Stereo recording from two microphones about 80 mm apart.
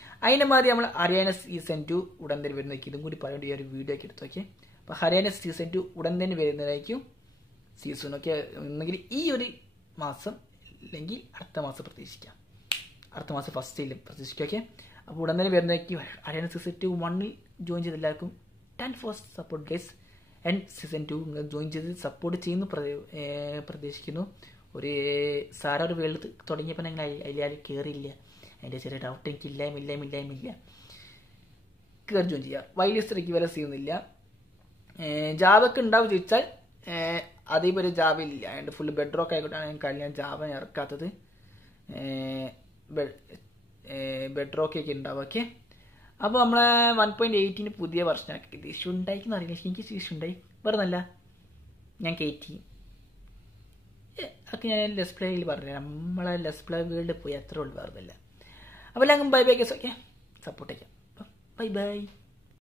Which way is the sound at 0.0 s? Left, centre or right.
Left.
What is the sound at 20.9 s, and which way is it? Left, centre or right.
Speech, left.